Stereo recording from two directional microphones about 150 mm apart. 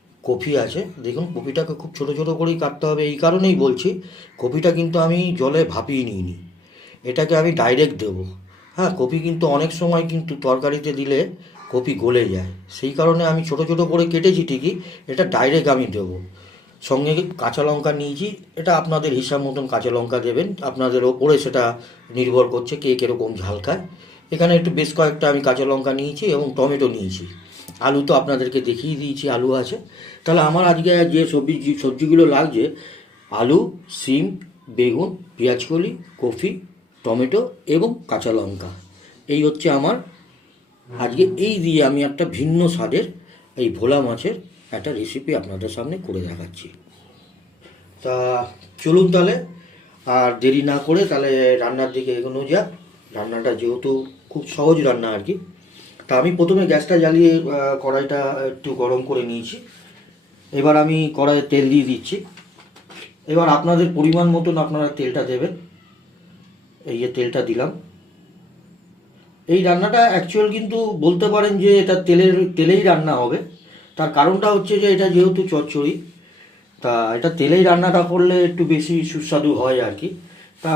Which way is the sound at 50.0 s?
60° left (ahead or behind).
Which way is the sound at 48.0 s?
65° left (ahead or behind).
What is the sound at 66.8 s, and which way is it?
Speech, 35° left (ahead or behind).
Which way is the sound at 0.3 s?
25° left (ahead or behind).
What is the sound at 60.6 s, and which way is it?
Speech, 35° left (ahead or behind).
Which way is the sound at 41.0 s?
40° left (ahead or behind).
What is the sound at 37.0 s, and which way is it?
Speech, 35° left (ahead or behind).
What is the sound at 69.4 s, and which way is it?
Speech, 35° left (ahead or behind).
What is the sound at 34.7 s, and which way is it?
Speech, 35° left (ahead or behind).